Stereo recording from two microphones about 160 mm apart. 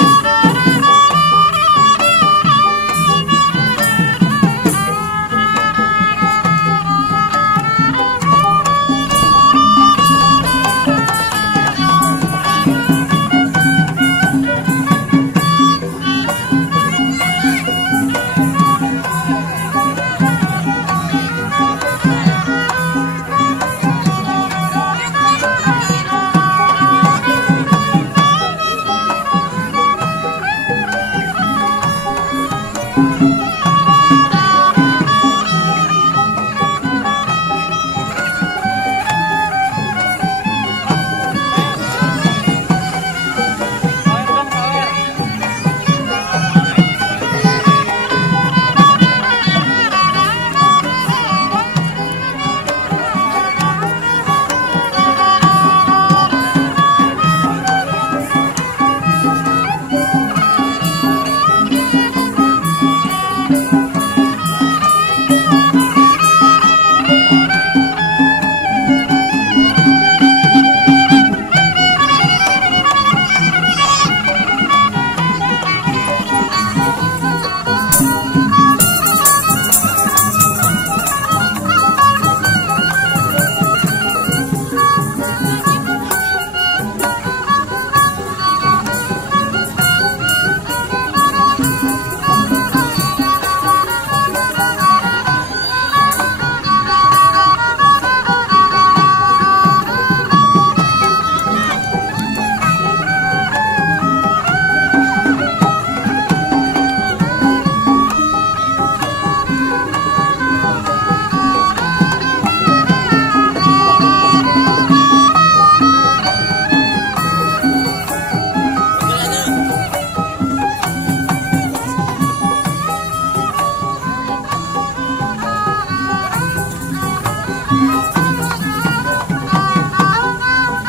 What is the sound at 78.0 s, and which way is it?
Music, 20° right (ahead or behind).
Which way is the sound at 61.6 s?
50° right (ahead or behind).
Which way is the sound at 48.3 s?
45° right (ahead or behind).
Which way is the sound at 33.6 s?
40° right (ahead or behind).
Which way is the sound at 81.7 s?
25° right (ahead or behind).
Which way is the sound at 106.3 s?
20° right (ahead or behind).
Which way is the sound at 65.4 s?
40° right (ahead or behind).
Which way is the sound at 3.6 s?
45° right (ahead or behind).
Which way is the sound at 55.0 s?
50° right (ahead or behind).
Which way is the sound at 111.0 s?
20° right (ahead or behind).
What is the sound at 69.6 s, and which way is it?
Music, 50° right (ahead or behind).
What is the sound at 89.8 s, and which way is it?
Music, 20° right (ahead or behind).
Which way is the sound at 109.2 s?
20° right (ahead or behind).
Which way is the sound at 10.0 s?
50° right (ahead or behind).